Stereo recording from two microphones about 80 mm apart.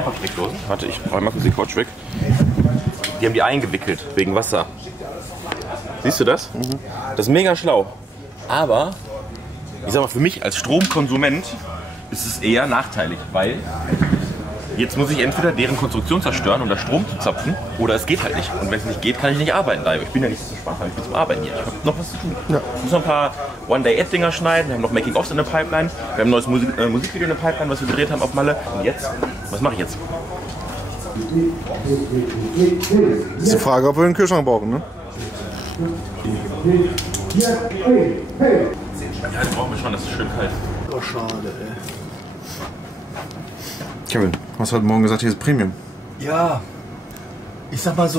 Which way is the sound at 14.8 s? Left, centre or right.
Centre.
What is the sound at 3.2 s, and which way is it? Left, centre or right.
Speech, centre.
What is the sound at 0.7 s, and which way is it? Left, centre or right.
Speech, right.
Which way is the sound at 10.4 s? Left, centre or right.
Centre.